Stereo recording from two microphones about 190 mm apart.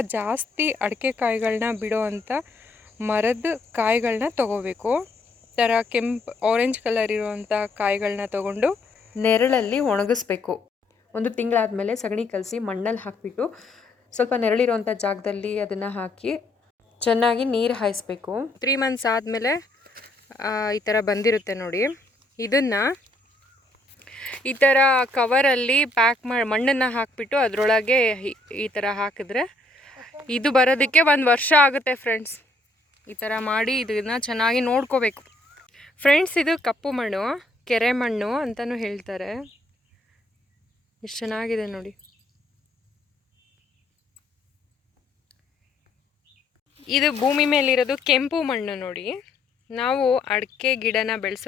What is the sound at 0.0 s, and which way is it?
Speech, 10° right (ahead or behind).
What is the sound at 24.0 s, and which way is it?
Speech, 5° left (ahead or behind).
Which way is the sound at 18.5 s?
20° left (ahead or behind).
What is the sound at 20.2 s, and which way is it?
Speech, 15° left (ahead or behind).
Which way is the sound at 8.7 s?
5° left (ahead or behind).